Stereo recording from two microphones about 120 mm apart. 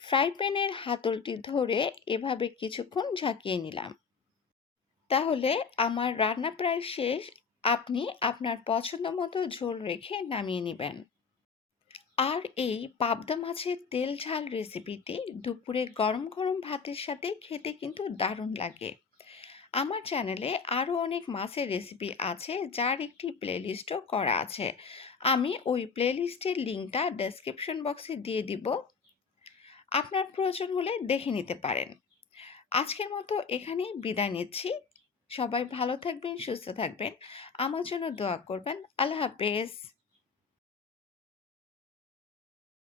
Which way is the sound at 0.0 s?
45° left (ahead or behind).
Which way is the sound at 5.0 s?
55° left (ahead or behind).